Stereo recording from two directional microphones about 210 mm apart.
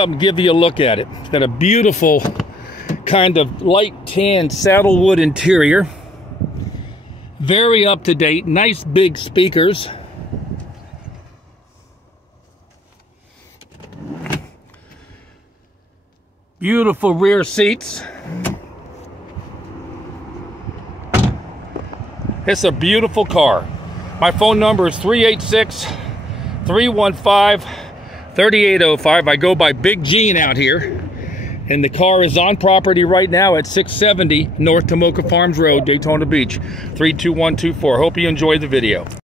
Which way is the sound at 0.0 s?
25° left (ahead or behind).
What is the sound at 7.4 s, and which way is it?
Speech, 25° left (ahead or behind).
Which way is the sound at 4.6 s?
10° left (ahead or behind).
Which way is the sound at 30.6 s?
55° left (ahead or behind).